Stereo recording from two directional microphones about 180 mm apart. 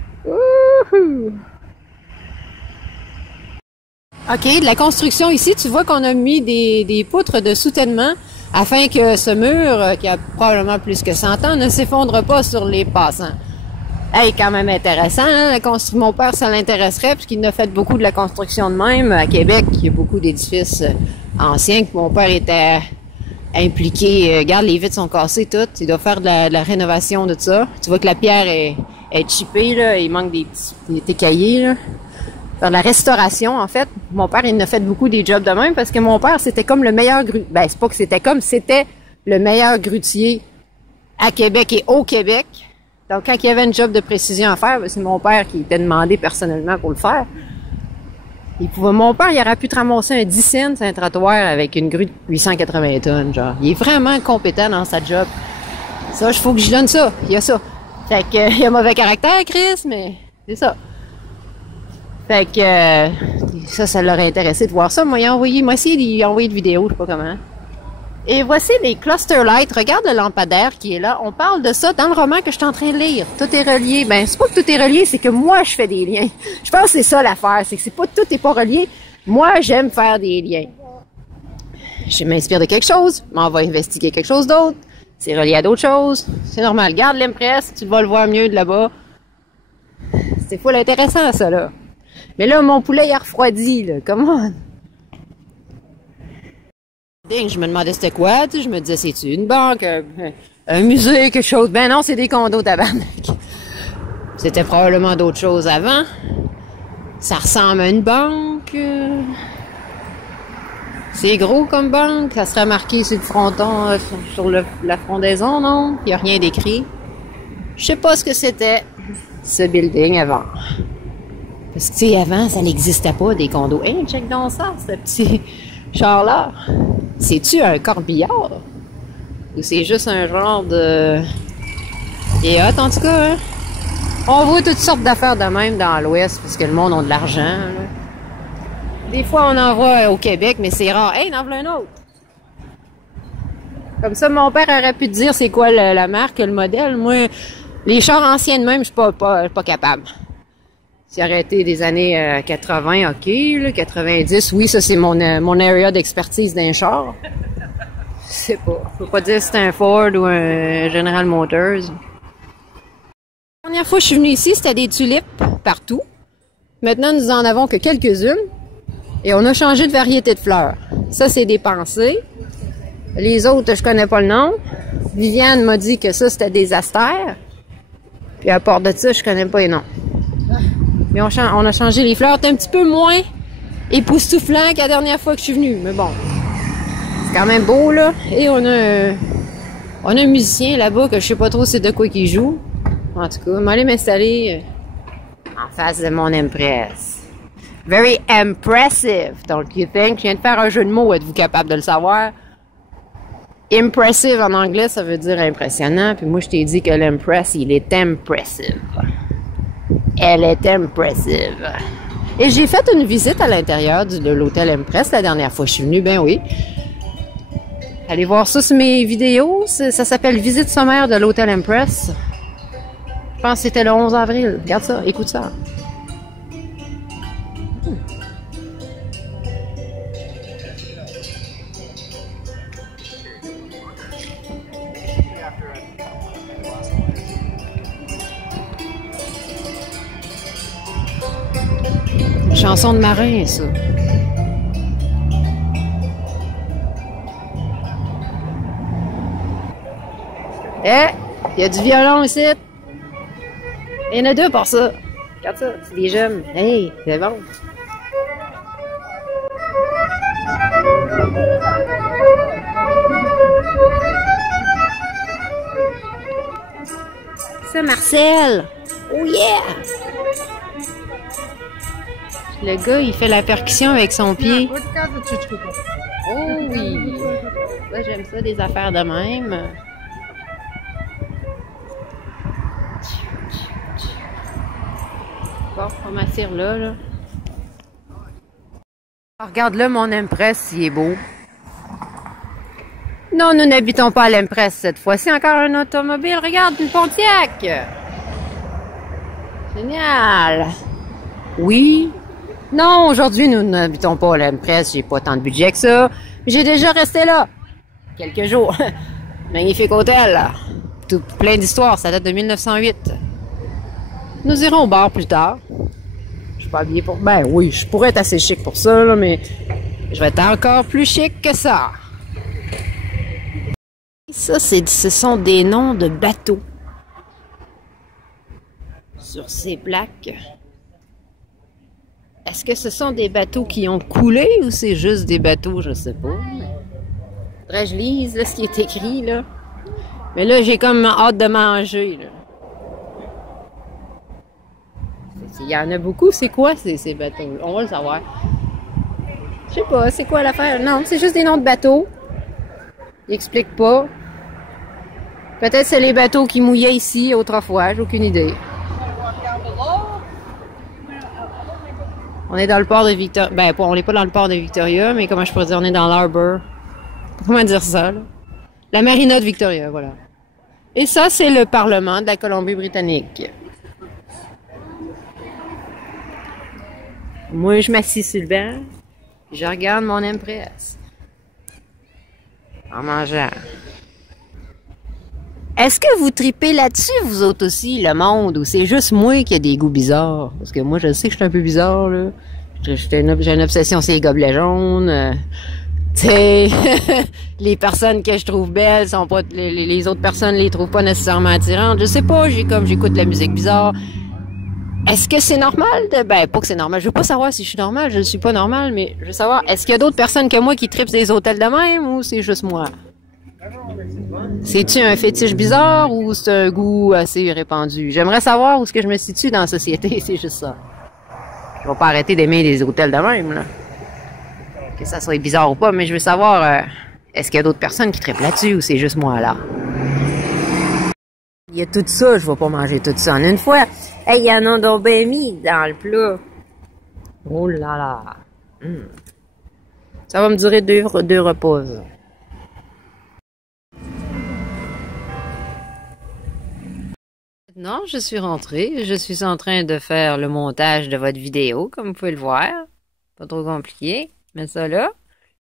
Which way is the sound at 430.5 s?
30° right (ahead or behind).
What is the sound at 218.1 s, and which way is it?
Speech, 10° left (ahead or behind).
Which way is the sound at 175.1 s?
20° left (ahead or behind).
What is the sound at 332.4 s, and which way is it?
Speech, 35° left (ahead or behind).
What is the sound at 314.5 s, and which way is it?
Speech, 20° left (ahead or behind).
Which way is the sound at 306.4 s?
20° left (ahead or behind).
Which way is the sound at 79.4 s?
5° left (ahead or behind).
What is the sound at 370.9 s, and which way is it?
Speech, 30° left (ahead or behind).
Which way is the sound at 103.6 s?
25° left (ahead or behind).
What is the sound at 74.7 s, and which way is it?
A woman's voice, 10° left (ahead or behind).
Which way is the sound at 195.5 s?
20° left (ahead or behind).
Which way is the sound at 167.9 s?
20° left (ahead or behind).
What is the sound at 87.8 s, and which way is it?
Speech, 30° left (ahead or behind).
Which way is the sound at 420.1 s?
25° left (ahead or behind).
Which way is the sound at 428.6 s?
Centre (ahead or behind).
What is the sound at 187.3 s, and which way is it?
Speech, 20° left (ahead or behind).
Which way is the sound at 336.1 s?
25° left (ahead or behind).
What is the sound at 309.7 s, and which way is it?
Speech, 25° left (ahead or behind).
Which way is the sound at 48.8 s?
20° left (ahead or behind).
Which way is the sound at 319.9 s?
40° left (ahead or behind).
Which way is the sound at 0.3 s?
Centre (ahead or behind).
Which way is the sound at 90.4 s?
20° left (ahead or behind).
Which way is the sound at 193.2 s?
25° left (ahead or behind).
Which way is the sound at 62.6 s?
20° left (ahead or behind).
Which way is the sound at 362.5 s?
15° left (ahead or behind).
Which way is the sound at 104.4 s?
45° left (ahead or behind).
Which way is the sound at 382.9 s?
15° left (ahead or behind).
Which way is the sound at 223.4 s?
Centre (ahead or behind).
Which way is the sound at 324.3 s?
25° left (ahead or behind).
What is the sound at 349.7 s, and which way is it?
Speech, 30° left (ahead or behind).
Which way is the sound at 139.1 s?
20° left (ahead or behind).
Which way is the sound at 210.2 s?
5° left (ahead or behind).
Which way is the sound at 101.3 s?
10° left (ahead or behind).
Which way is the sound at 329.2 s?
35° left (ahead or behind).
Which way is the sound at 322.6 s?
65° right (ahead or behind).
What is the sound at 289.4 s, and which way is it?
Speech, centre (ahead or behind).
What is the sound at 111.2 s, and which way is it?
Speech, 35° left (ahead or behind).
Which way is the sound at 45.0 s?
5° left (ahead or behind).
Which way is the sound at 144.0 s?
20° left (ahead or behind).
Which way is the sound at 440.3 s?
5° right (ahead or behind).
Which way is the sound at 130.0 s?
25° left (ahead or behind).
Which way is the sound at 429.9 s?
55° right (ahead or behind).